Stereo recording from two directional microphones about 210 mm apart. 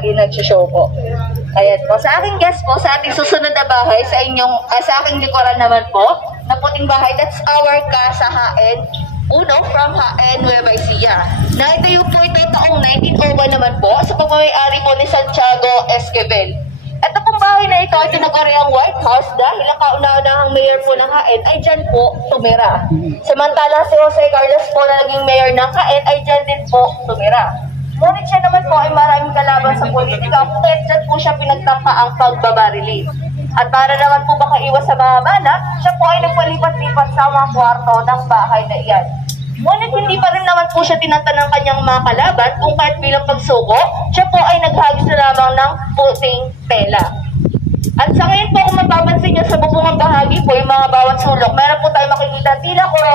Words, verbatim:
yung nag-show po. Ayan po. Sa aking guest po, sa ating susunod na bahay, sa inyong, uh, sa aking likuran naman po, na puting bahay, that's our Casa Haen Uno from Haen, Nueva Ecija. Na ito yung po ito taong nineteen oh one naman po sa pagmamay-ari po ni Santiago Esquivel. Ito pong bahay na ito, ito nag-areang White House dahil ang kauna-unahang mayor po ng Haen ay dyan po tumira. Samantala si Jose Carlos po na naging mayor ng Haen ay dyan din po tumira. Ngunit siya naman po ay maraming kalaban sa politika kaya dyan po siya pinagtangka ang pagbabarili. At para naman po baka iwas sa mga bala, siya po ay nagpalipat-lipat sa mga kwarto ng bahay na iyan. Ngunit hindi pa rin naman po siya tinatanong ng kanyang mga kalaban kung kahit bilang pagsuko, siya po ay naghagis na lamang ng puting tela. At sa ngayon po kung mapapansin niyo sa bubungang bahagi po, yung mga bawat sulok, meron po tayo makikita tila ko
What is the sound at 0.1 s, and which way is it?
A woman's voice, 25° right (ahead or behind).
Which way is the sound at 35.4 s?
Centre (ahead or behind).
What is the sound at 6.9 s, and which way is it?
A woman's voice, 35° left (ahead or behind).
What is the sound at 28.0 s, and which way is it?
A woman's voice, 10° left (ahead or behind).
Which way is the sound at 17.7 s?
20° left (ahead or behind).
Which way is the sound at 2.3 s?
5° right (ahead or behind).